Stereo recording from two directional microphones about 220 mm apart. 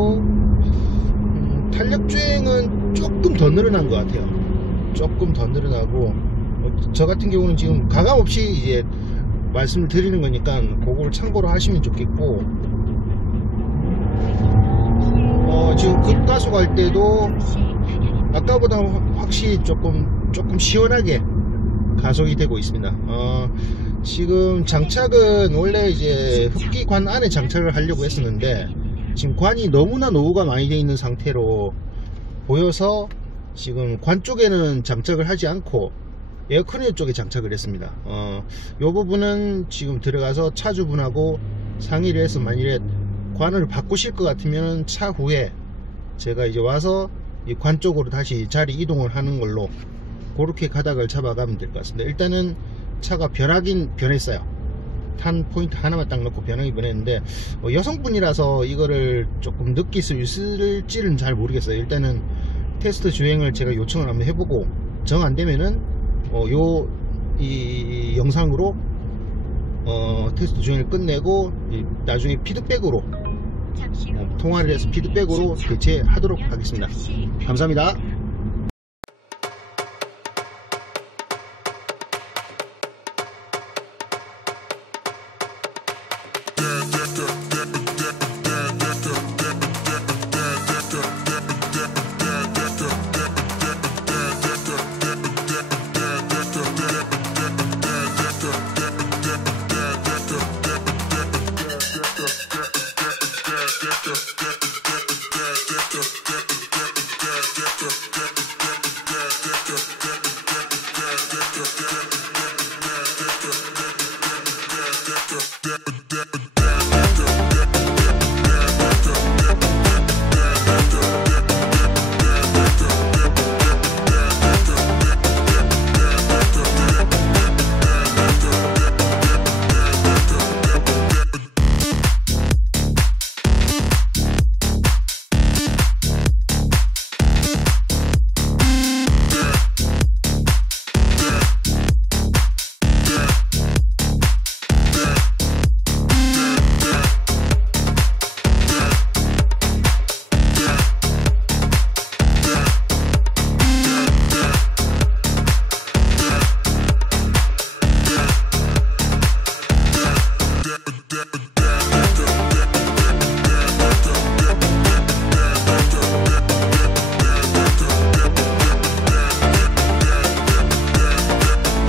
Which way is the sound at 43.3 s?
30° right (ahead or behind).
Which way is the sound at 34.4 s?
30° right (ahead or behind).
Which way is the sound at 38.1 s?
25° right (ahead or behind).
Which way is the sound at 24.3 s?
35° right (ahead or behind).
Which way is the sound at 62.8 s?
30° right (ahead or behind).